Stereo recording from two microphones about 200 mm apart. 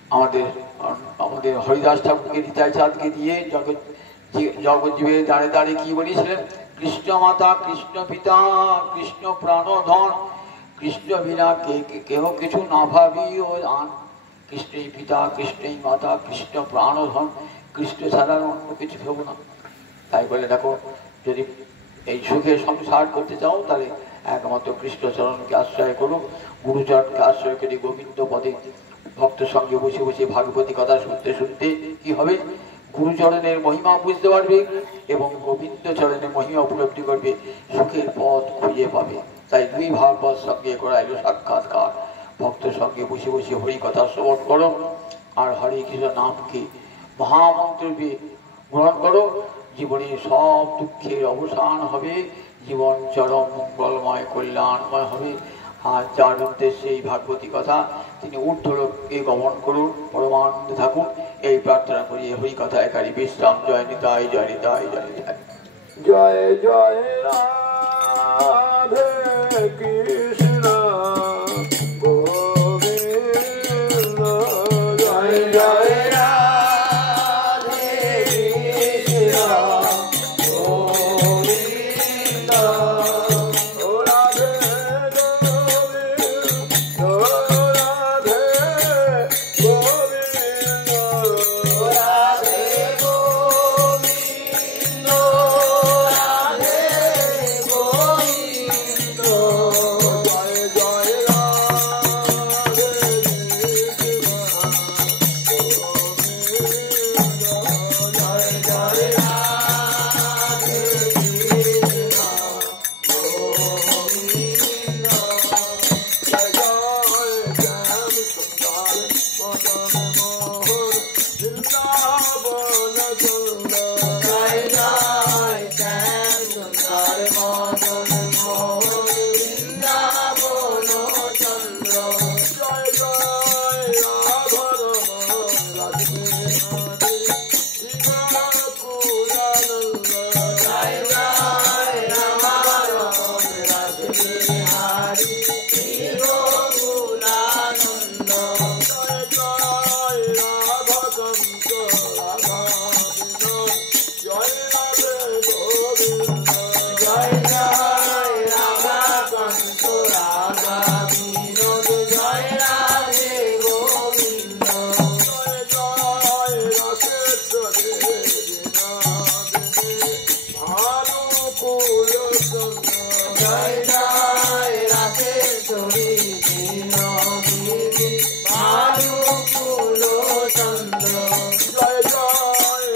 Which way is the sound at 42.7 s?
30° left (ahead or behind).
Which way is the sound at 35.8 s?
30° left (ahead or behind).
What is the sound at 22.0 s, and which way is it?
A man's voice, 30° left (ahead or behind).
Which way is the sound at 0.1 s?
30° left (ahead or behind).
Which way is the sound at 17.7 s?
30° left (ahead or behind).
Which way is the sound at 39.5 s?
30° left (ahead or behind).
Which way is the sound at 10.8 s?
30° left (ahead or behind).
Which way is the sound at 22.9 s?
30° left (ahead or behind).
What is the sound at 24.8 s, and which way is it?
A man's voice, 30° left (ahead or behind).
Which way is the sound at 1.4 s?
30° left (ahead or behind).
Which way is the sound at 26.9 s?
30° left (ahead or behind).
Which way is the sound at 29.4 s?
30° left (ahead or behind).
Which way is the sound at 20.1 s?
30° left (ahead or behind).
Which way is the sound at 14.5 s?
30° left (ahead or behind).